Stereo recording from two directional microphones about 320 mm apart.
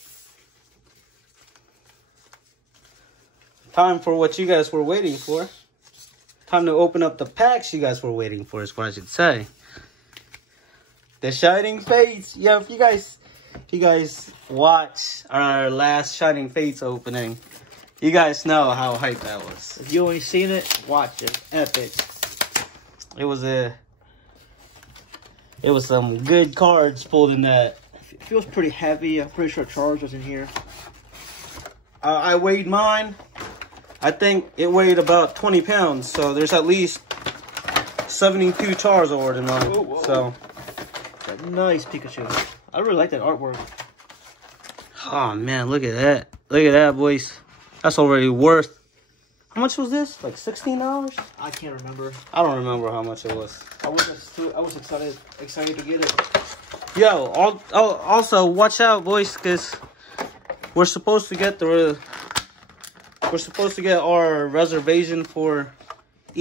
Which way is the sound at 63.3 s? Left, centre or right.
Centre.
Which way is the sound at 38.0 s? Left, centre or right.
Centre.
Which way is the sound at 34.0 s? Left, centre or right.
Centre.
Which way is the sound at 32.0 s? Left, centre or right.
Centre.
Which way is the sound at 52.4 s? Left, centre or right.
Centre.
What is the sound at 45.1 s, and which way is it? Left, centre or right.
Speech, centre.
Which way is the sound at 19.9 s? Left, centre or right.
Left.